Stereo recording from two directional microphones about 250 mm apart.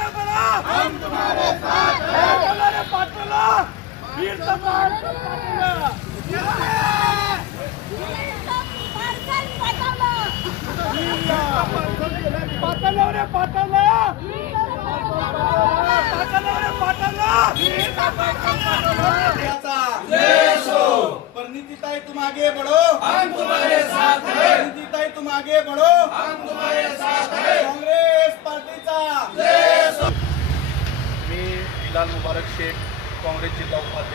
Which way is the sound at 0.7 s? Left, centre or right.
Right.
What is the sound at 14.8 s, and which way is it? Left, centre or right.
Speech, right.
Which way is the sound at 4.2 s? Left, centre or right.
Centre.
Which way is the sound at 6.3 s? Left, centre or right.
Centre.